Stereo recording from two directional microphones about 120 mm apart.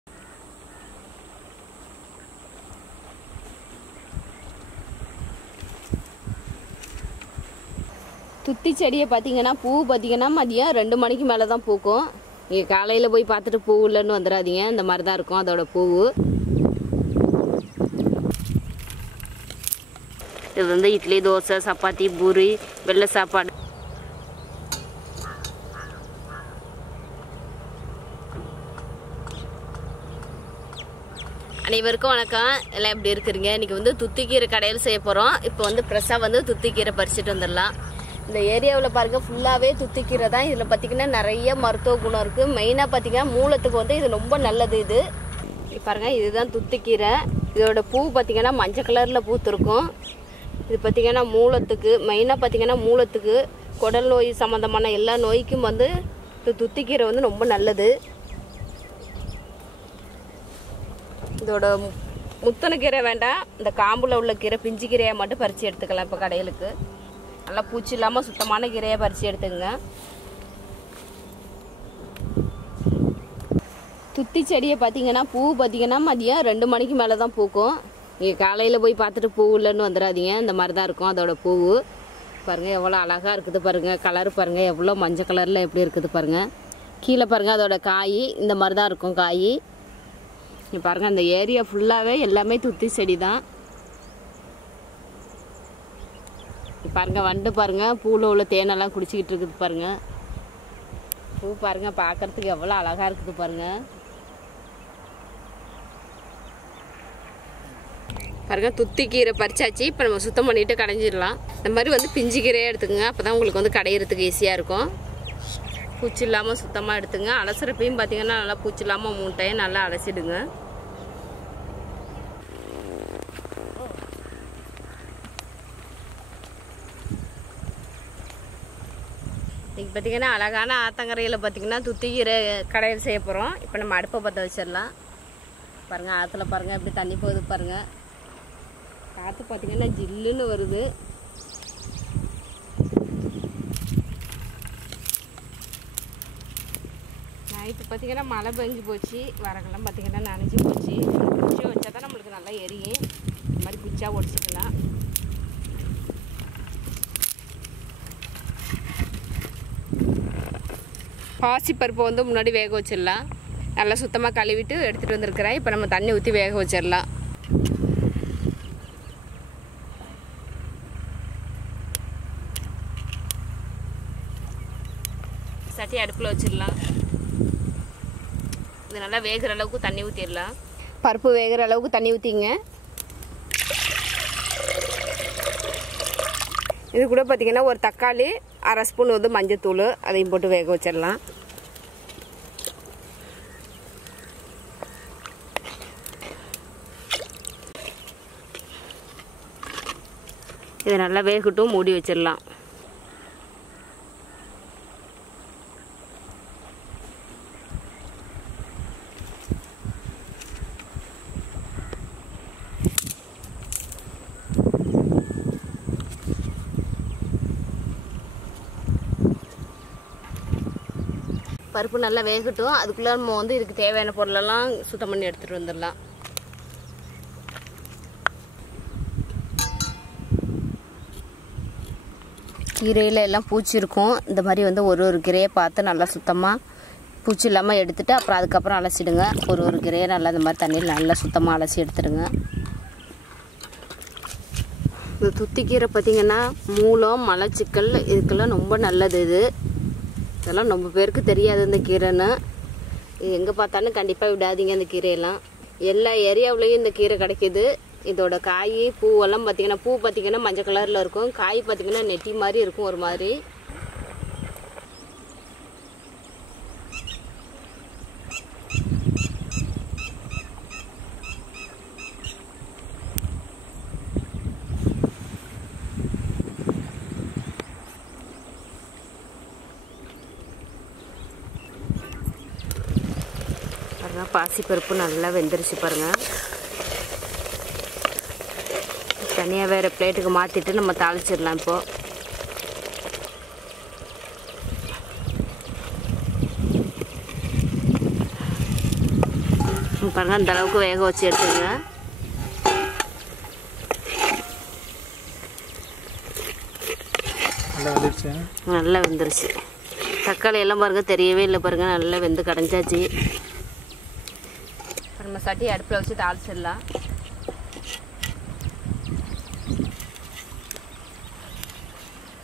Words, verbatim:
துத்தி செடியை பார்த்தீங்கன்னா பூ பார்த்தீங்கன்னா மதியம் ரெண்டு மணிக்கு மேலே தான் பூக்கும். நீங்கள் காலையில் போய் பார்த்துட்டு பூ இல்லைன்னு வந்துடாதீங்க, இந்த மாதிரி தான் இருக்கும் அதோட பூ. இது வந்து இட்லி, தோசை, சப்பாத்தி, பூரி, வெள்ளை சாப்பாடு. அனைவருக்கும் வணக்கம். எல்லாம் எப்படி இருக்கிறீங்க? இன்றைக்கி வந்து துத்திக்கீரை கடையில் செய்ய போகிறோம். இப்போ வந்து ஃப்ரெஷ்ஷாக வந்து துத்திக்கீரை பறிச்சுட்டு வந்துடலாம். இந்த ஏரியாவில் பாருங்கள் ஃபுல்லாகவே துத்திக்கீரை தான். இதில் பார்த்திங்கன்னா நிறைய மருத்துவ குணம் இருக்குது. மெயினாக பார்த்திங்கன்னா மூலத்துக்கு வந்து இது ரொம்ப நல்லது. இது பாருங்கள், இதுதான் துத்திக்கீரை. இதோட பூ பார்த்திங்கன்னா மஞ்சள் கலரில் பூத்துருக்கும். இது பார்த்திங்கன்னா மூலத்துக்கு, மெயினாக பார்த்திங்கன்னா மூலத்துக்கு, குடல் நோய் சம்மந்தமான எல்லா நோய்க்கும் வந்து இந்த துத்திக்கீரை வந்து ரொம்ப நல்லது. இதோட முத்தன கீரை வேண்டாம், இந்த காம்பில் உள்ள கீரை பிஞ்சு கீரையை மட்டும் பறித்து எடுத்துக்கலாம். இப்போ கடையிலுக்கு நல்லா பூச்சி இல்லாமல் சுத்தமான கீரையை பறித்து எடுத்துங்க. துத்தி செடியை பார்த்தீங்கன்னா பூ பார்த்தீங்கன்னா மதியம் ரெண்டு மணிக்கு மேலே தான் பூக்கும். நீங்கள் காலையில் போய் பார்த்துட்டு பூ இல்லைன்னு வந்துடாதீங்க, இந்த மாதிரி தான் இருக்கும் அதோட பூ. பாருங்கள் எவ்வளோ அழகாக இருக்குது பாருங்கள். கலர் பாருங்கள் எவ்வளோ மஞ்சள் கலரில் எப்படி இருக்குது பாருங்கள். கீழே பாருங்கள் அதோட காய் இந்த மாதிரி தான் இருக்கும் காய். பாருங்கள் அந்த ஏரியா ஃபுல்லாகவே எல்லாமே துத்தி செடி தான். பாருங்கள் வண்டு பாருங்கள் பூவில் உள்ள தேனெல்லாம் குடிச்சிக்கிட்டு இருக்குது பாருங்கள். பூ பாருங்கள் பார்க்குறதுக்கு எவ்வளோ அழகாக இருக்குது பாருங்கள். பாருங்கள் துத்திக்கீரை பறிச்சாச்சு. இப்போ நம்ம சுத்தம் பண்ணிவிட்டு கடைஞ்சிடலாம். இந்த மாதிரி வந்து பிஞ்சு கீரையே எடுத்துக்கோங்க, அப்போ தான் உங்களுக்கு வந்து கடையிறதுக்கு ஈஸியாக இருக்கும். பூச்சி இல்லாமல் சுத்தமாக எடுத்துங்க. அலசுறப்பையும் பார்த்தீங்கன்னா நல்லா பூச்சி இல்லாமல் மூட்டையை நல்லா அலசிடுங்க. இன்றைக்கி பார்த்திங்கன்னா அழகான ஆத்தங்கரையில் பார்த்திங்கன்னா துத்திக்கீரை கடையில் செய்ய போகிறோம். இப்போ நம்ம அடுப்பை பற்ற வச்சிடலாம். பாருங்கள் ஆற்றுல பாருங்கள் எப்படி தண்ணி போகுது பாருங்கள். காற்று பார்த்திங்கன்னா ஜில்லுன்னு வருது. நைட்டு பார்த்திங்கன்னா மழை பெஞ்சு போச்சு, வரங்கெல்லாம் பார்த்திங்கன்னா நனைஞ்சி போச்சு. குச்சியை வச்சா தான் நம்மளுக்கு நல்லா எரியும். இந்த மாதிரி குச்சியாக ஒடிச்சிக்கலாம். பாசிப்பருப்பை வந்து முன்னாடி வேக வச்சிடலாம். நல்லா சுத்தமாக கழுவிட்டு எடுத்துகிட்டு வந்துருக்கிறேன். இப்போ நம்ம தண்ணி ஊற்றி வேக வச்சிடலாம். சட்டி அடுப்பில் வச்சிடலாம். இது நல்லா வேகிற அளவுக்கு தண்ணி ஊற்றிடலாம். பருப்பு வேகிற அளவுக்கு தண்ணி ஊற்றிங்க. இது கூட பார்த்தீங்கன்னா ஒரு தக்காளி, அரை ஸ்பூன் வந்து மஞ்சத்தூள், அதையும் போட்டு வேக வச்சிடலாம். இதை நல்லா வேகட்டும், மூடி வச்சிடலாம். பருப்பு நல்லா வேகட்டும். அதுக்குள்ளே நம்ம வந்து இதுக்கு தேவையான பொருளெல்லாம் சுத்தம் பண்ணி எடுத்துகிட்டு வந்துடலாம். கீரையில் எல்லாம் பூச்சி இருக்கும். இந்த மாதிரி வந்து ஒரு ஒரு கீரையை பார்த்து நல்லா சுத்தமாக பூச்சி இல்லாமல் எடுத்துகிட்டு அப்புறம் அதுக்கப்புறம் அலசிடுங்க. ஒரு ஒரு கீரையை நல்லா இந்த மாதிரி தண்ணியில் நல்லா சுத்தமாக அலசி எடுத்துடுங்க. இந்த துத்திக்கீரை பார்த்திங்கன்னா மூலம், மலச்சிக்கல் இதுக்கெல்லாம் ரொம்ப நல்லது. இது இதெல்லாம் ரொம்ப பேருக்கு தெரியாது இந்த கீரைன்னு. எங்கே பார்த்தாலும் கண்டிப்பாக விடாதீங்க இந்த கீரையெல்லாம். எல்லா ஏரியாவிலையும் இந்த கீரை கிடைக்கிது. இதோட காய் பூவெல்லாம் பார்த்திங்கன்னா பூ பார்த்திங்கன்னா மஞ்சள் கலரில் இருக்கும். காய் பார்த்திங்கன்னா நெட்டி மாதிரி இருக்கும் ஒரு மாதிரி. பாசிப்பருப்பு நல்லா வெந்துருச்சு பாருங்கள். தனியாக வேறு பிளேட்டுக்கு மாற்றிட்டு நம்ம தாளிச்சிடலாம். இப்போது பாருங்கள், இந்த அளவுக்கு வேக வச்சு எடுத்துங்க. நல்லா வெந்துருச்சு. தக்காளி எல்லாம் பாருங்கள் தெரியவே இல்லை பாருங்கள், நல்லா வெந்து கடைஞ்சாச்சு. நம்ம சட்டி அடுப்பில் வச்சு தாளிச்சிடலாம்.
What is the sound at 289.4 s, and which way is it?
Speech, 10° right (ahead or behind).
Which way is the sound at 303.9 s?
15° right (ahead or behind).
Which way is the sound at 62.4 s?
15° left (ahead or behind).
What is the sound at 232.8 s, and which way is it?
Speech, 30° left (ahead or behind).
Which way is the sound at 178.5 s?
Centre (ahead or behind).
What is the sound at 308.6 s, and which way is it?
Speech, centre (ahead or behind).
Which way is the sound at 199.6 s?
Centre (ahead or behind).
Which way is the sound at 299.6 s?
10° left (ahead or behind).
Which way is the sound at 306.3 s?
15° right (ahead or behind).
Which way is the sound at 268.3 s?
5° right (ahead or behind).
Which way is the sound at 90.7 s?
45° left (ahead or behind).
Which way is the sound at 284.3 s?
15° right (ahead or behind).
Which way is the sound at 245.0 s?
25° left (ahead or behind).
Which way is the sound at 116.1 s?
Centre (ahead or behind).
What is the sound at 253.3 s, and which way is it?
Speech, 30° left (ahead or behind).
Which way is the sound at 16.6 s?
70° right (ahead or behind).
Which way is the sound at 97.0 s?
50° left (ahead or behind).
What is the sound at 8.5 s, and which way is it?
Speech, 55° left (ahead or behind).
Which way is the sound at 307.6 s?
5° left (ahead or behind).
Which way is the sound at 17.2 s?
45° right (ahead or behind).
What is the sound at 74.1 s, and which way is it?
Speech, 55° left (ahead or behind).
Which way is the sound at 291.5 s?
Centre (ahead or behind).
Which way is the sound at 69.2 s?
10° left (ahead or behind).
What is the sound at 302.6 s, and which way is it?
Music, 10° left (ahead or behind).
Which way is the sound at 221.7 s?
25° left (ahead or behind).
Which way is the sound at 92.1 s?
55° left (ahead or behind).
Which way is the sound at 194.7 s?
5° left (ahead or behind).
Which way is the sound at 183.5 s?
Centre (ahead or behind).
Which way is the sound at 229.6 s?
55° left (ahead or behind).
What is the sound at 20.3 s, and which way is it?
Speech, 5° left (ahead or behind).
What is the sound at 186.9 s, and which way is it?
Speech, 20° right (ahead or behind).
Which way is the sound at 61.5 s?
35° left (ahead or behind).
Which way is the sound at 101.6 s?
50° left (ahead or behind).